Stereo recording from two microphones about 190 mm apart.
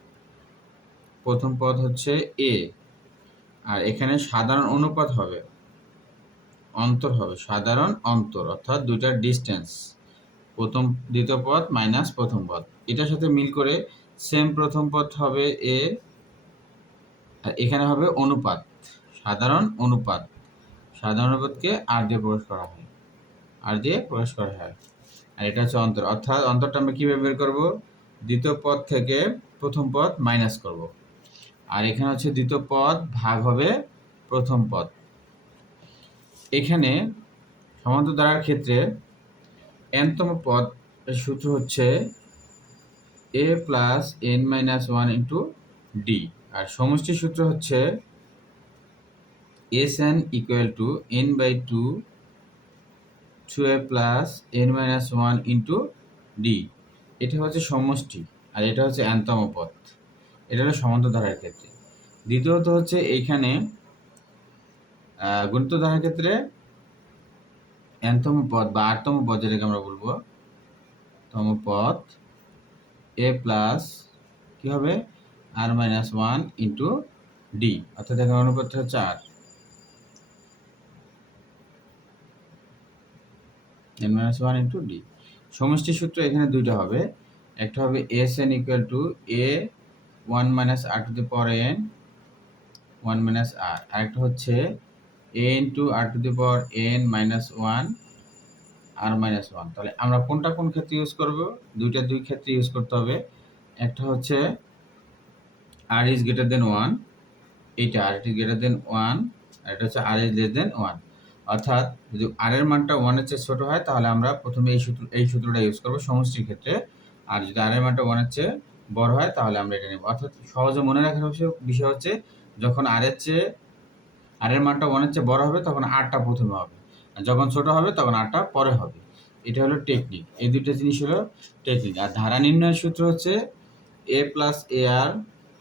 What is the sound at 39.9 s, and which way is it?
Speech, 25° right (ahead or behind).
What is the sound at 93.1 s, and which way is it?
Speech, 25° right (ahead or behind).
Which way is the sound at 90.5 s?
25° right (ahead or behind).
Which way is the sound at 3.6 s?
35° right (ahead or behind).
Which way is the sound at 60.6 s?
30° right (ahead or behind).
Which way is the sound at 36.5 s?
30° right (ahead or behind).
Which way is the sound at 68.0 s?
25° right (ahead or behind).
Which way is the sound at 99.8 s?
30° right (ahead or behind).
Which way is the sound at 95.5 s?
25° right (ahead or behind).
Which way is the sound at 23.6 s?
30° right (ahead or behind).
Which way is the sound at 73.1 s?
25° right (ahead or behind).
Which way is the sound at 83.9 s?
25° right (ahead or behind).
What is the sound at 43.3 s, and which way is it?
Speech, 30° right (ahead or behind).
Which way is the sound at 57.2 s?
25° right (ahead or behind).